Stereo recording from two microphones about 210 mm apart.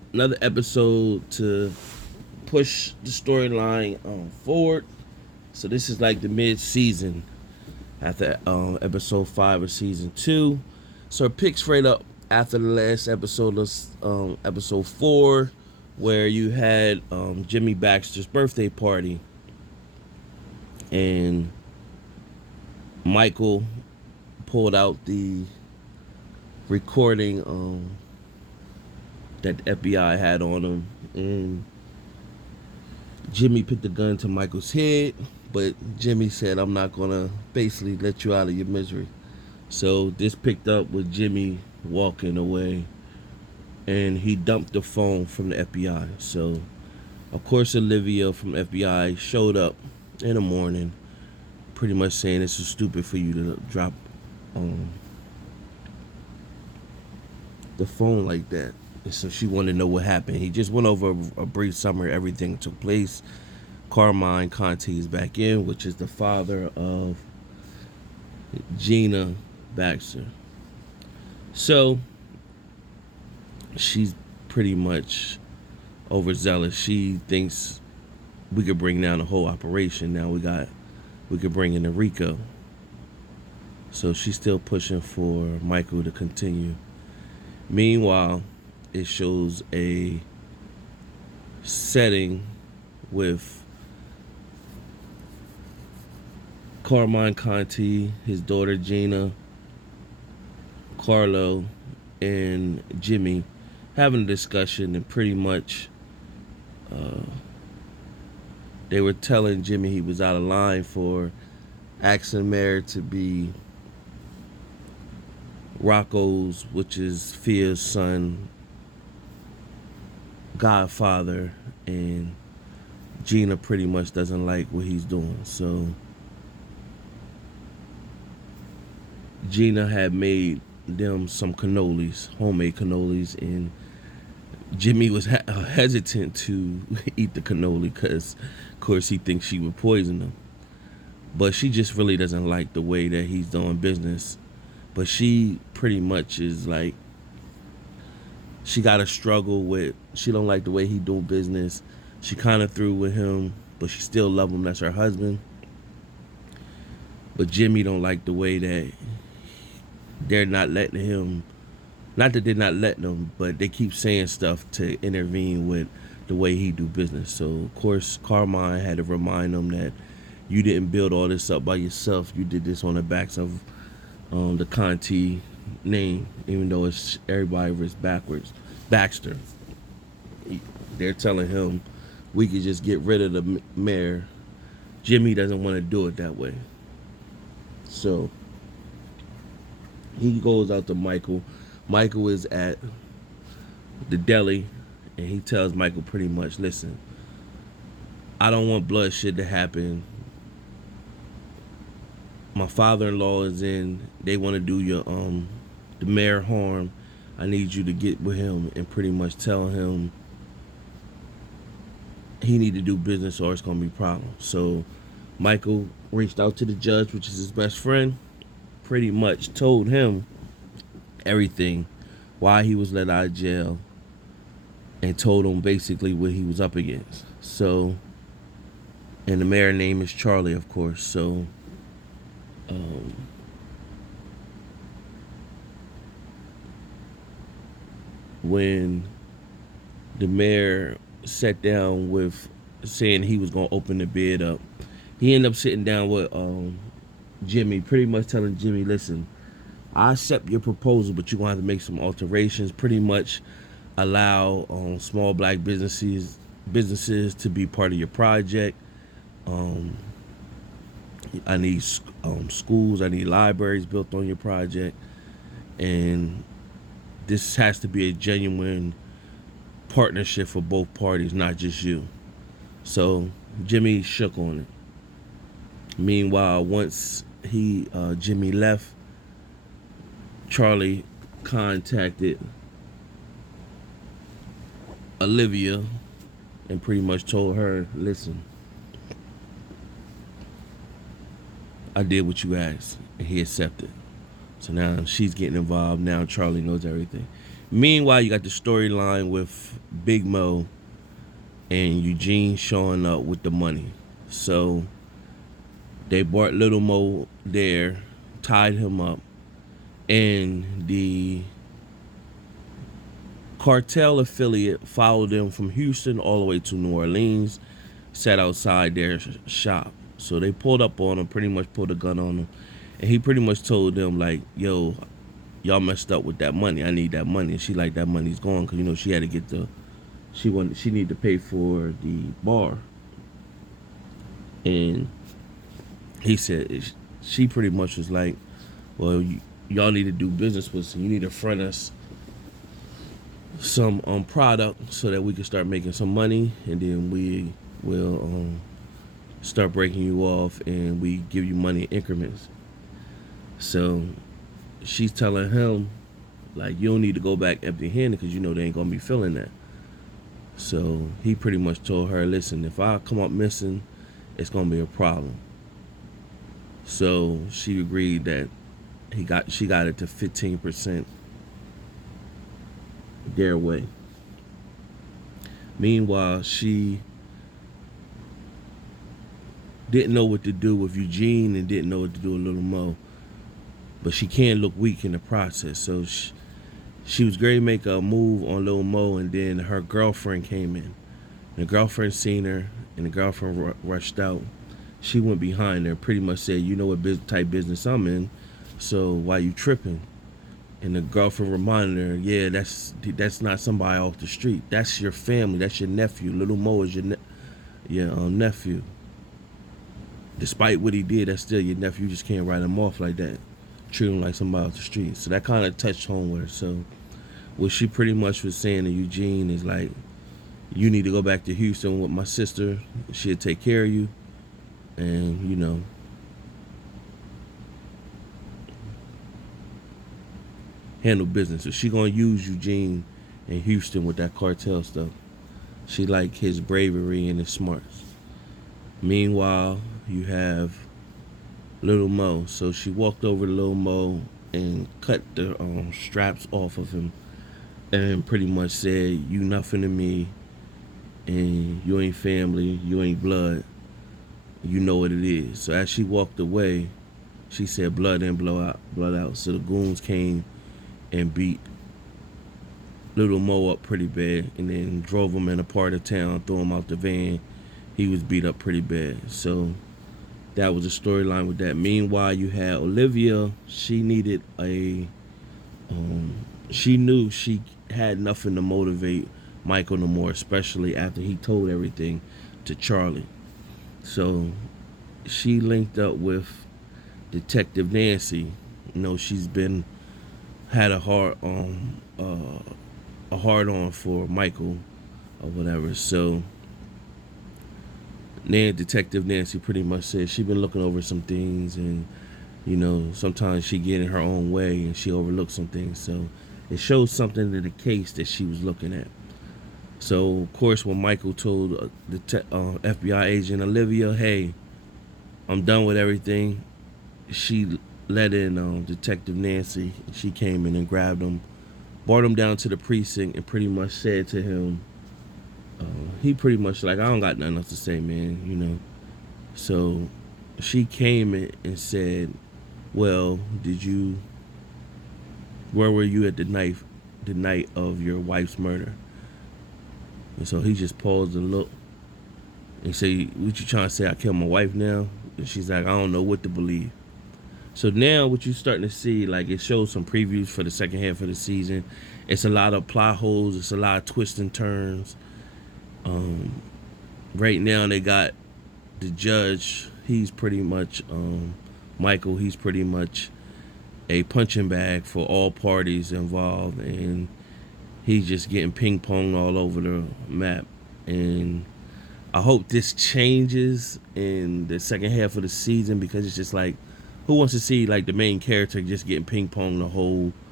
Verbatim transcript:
another episode to push the storyline um, forward. So this is like the mid-season after um, episode five of season two. So it picks right up after the last episode of um, episode four, where you had um, Jimmy Baxter's birthday party, and Michael pulled out the recording um, that the F B I had on him, and Jimmy put the gun to Michael's head, but Jimmy said, I'm not gonna basically let you out of your misery. So this picked up with Jimmy walking away, and he dumped the phone from the F B I. So of course Olivia from F B I showed up in the morning, pretty much saying it's stupid for you to drop um, the phone like that. And so she wanted to know what happened. He just went over a, a brief summary of everything that took place. Carmine Conti is back in, which is the father of Gina Baxter. So she's pretty much overzealous. She thinks we could bring down the whole operation. Now we got, we could bring in Enrico. So she's still pushing for Michael to continue. Meanwhile, it shows a setting with Carmine Conti, his daughter Gina, Carlo, and Jimmy having a discussion, and pretty much uh, they were telling Jimmy he was out of line for asking Mary to be Rocco's, which is Fia's son, godfather, and Gina pretty much doesn't like what he's doing. So Gina had made them some cannolis, homemade cannolis, and Jimmy was ha- hesitant to eat the cannoli because, of course, he thinks she would poison them. But she just really doesn't like the way that he's doing business. But she pretty much is like, she got to struggle with, she don't like the way he do business. She kind of through with him, but she still love him. That's her husband. But Jimmy don't like the way that they're not letting him, not that they're not letting him, but they keep saying stuff to intervene with the way he do business. So, of course, Carmine had to remind him that you didn't build all this up by yourself. You did this on the backs of um, the Conti name, even though it's everybody was backwards. Baxter. He, they're telling him we could just get rid of the mayor. Jimmy doesn't want to do it that way. So he goes out to Michael. Michael is at the deli, and he tells Michael pretty much, listen, I don't want bloodshed to happen. My father-in-law is in. They want to do your um the mayor harm. I need you to get with him and pretty much tell him he need to do business or it's going to be problems. So Michael reached out to the judge, which is his best friend, pretty much told him everything, why he was let out of jail, and told him basically what he was up against. So, and the mayor's name is Charlie, of course. So, um, when the mayor sat down with saying he was going to open the bid up, he ended up sitting down with um, Jimmy, pretty much telling Jimmy, listen, I accept your proposal, but you're going to have to make some alterations, pretty much allow um, small black businesses businesses to be part of your project. Um, I need um, schools, I need libraries built on your project, and this has to be a genuine partnership for both parties, not just you. So Jimmy shook on it. Meanwhile, once he uh, Jimmy left, Charlie contacted Olivia and pretty much told her, listen, I did what you asked, and he accepted. So now she's getting involved. Now Charlie knows everything. Meanwhile, you got the storyline with Big Mo and Eugene showing up with the money. So they brought Little Mo there, tied him up, and the cartel affiliate followed them from Houston all the way to New Orleans, sat outside their shop. So they pulled up on him, pretty much pulled a gun on him, and he pretty much told them like, yo, y'all messed up with that money. I need that money. And she like, that money's gone, because you know she had to get the she wanted she needed to pay for the bar. And he said, she pretty much was like, well, y'all need to do business with us, and you need to front us some um product so that we can start making some money, and then we will um start breaking you off, and we give you money in increments. So she's telling him like, you don't need to go back empty-handed, because you know they ain't gonna be feeling that. So he pretty much told her, listen, if I come up missing, it's gonna be a problem. So she agreed that he got she got it to fifteen percent their way. Meanwhile, she didn't know what to do with Eugene and didn't know what to do with Little Mo, but she can't look weak in the process. So she, she was going to make a move on Little Mo, and then her girlfriend came in. And the girlfriend seen her, and the girlfriend r rushed out. She went behind her, pretty much said, you know what type business I'm in, so why you tripping? And the girlfriend reminded her, yeah, that's that's not somebody off the street. That's your family. That's your nephew. Little Mo is your, ne your um, nephew. Despite what he did, that's still your nephew. You just can't write him off like that. Treat him like somebody off the street. So that kind of touched home with her. So what she pretty much was saying to Eugene is like, you need to go back to Houston with my sister. She'll take care of you. And, you know, handle business. So she gonna use Eugene in Houston with that cartel stuff. She like his bravery and his smarts. Meanwhile, you have Little Mo. So she walked over to Little Mo and cut the um, straps off of him, and pretty much said, you nothing to me, and you ain't family, you ain't blood, you know what it is. So as she walked away, she said, blood in, blow out, blood out. So the goons came and beat Little Mo up pretty bad, and then drove him in a part of town, threw him out the van. He was beat up pretty bad. So that was a storyline with that. Meanwhile, you had Olivia. She needed a, um, she knew she had nothing to motivate Michael no more, especially after he told everything to Charlie. So she linked up with Detective Nancy. You know, she's been had a hard um uh, a hard on for Michael or whatever. So Nan Detective Nancy pretty much said she's been looking over some things, and you know, sometimes she get in her own way and she overlooks some things. So it shows something to the case that she was looking at. So of course, when Michael told uh, the uh, F B I agent Olivia, hey, I'm done with everything, she let in um, Detective Nancy. She came in and grabbed him, brought him down to the precinct, and pretty much said to him, uh, he pretty much like, I don't got nothing else to say, man, you know. So she came in and said, well, did you, where were you at the night, the night of your wife's murder? And so he just paused and looked and said, what you trying to say, I killed my wife now? And she's like, I don't know what to believe. So now what you're starting to see, like, it shows some previews for the second half of the season. It's a lot of plot holes. It's a lot of twists and turns. Um, right now they got the judge. He's pretty much, um, Michael, he's pretty much a punching bag for all parties involved. And he's just getting ping ponged all over the map. And I hope this changes in the second half of the season, because it's just like, who wants to see like the main character just getting ping pong the whole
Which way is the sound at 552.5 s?
50° right (ahead or behind).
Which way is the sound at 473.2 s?
70° right (ahead or behind).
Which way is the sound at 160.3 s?
50° right (ahead or behind).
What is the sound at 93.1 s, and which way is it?
Speech, 45° right (ahead or behind).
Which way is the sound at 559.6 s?
50° right (ahead or behind).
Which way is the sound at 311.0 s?
45° right (ahead or behind).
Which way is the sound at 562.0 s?
70° right (ahead or behind).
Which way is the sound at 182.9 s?
50° right (ahead or behind).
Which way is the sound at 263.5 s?
65° right (ahead or behind).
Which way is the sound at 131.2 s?
45° right (ahead or behind).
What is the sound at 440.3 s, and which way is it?
Speech, 50° right (ahead or behind).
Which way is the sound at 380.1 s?
45° right (ahead or behind).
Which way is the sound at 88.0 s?
50° right (ahead or behind).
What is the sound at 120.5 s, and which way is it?
Speech, 50° right (ahead or behind).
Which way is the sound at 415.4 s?
45° right (ahead or behind).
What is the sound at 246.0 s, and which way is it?
Speech, 50° right (ahead or behind).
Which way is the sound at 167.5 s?
85° right.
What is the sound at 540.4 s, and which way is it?
Speech, 90° right.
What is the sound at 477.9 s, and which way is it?
Speech, 50° right (ahead or behind).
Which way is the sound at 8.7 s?
45° right (ahead or behind).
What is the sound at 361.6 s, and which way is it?
Speech, 45° right (ahead or behind).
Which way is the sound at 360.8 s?
80° right.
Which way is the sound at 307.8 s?
75° right (ahead or behind).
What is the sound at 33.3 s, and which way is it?
Speech, 50° right (ahead or behind).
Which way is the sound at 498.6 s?
80° right.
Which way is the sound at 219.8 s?
65° right (ahead or behind).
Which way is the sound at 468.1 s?
80° right.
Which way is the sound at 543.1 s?
50° right (ahead or behind).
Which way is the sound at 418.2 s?
80° right.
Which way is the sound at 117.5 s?
50° right (ahead or behind).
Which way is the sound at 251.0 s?
45° right (ahead or behind).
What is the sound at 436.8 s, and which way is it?
Speech, 50° right (ahead or behind).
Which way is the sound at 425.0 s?
80° right.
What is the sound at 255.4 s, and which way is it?
Speech, 45° right (ahead or behind).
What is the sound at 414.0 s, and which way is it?
Speech, 45° right (ahead or behind).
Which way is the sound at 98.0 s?
50° right (ahead or behind).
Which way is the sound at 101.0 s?
65° right (ahead or behind).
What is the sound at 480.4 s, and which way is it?
Speech, 50° right (ahead or behind).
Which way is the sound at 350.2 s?
45° right (ahead or behind).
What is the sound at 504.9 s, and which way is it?
Speech, 45° right (ahead or behind).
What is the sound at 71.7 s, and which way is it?
Speech, 65° right (ahead or behind).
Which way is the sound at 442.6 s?
50° right (ahead or behind).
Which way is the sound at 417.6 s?
75° right (ahead or behind).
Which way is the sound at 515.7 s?
50° right (ahead or behind).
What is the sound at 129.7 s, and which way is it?
Speech, 50° right (ahead or behind).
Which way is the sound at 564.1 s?
80° right.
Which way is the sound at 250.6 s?
65° right (ahead or behind).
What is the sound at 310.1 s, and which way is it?
Speech, 75° right (ahead or behind).